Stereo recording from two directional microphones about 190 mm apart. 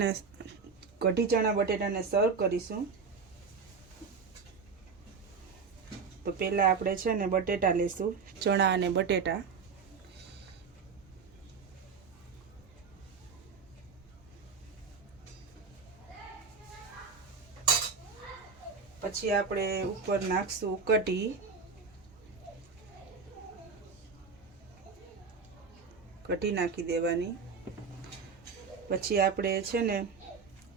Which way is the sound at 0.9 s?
60° right (ahead or behind).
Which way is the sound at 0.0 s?
60° right (ahead or behind).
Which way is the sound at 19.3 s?
55° right (ahead or behind).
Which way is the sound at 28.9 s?
55° right (ahead or behind).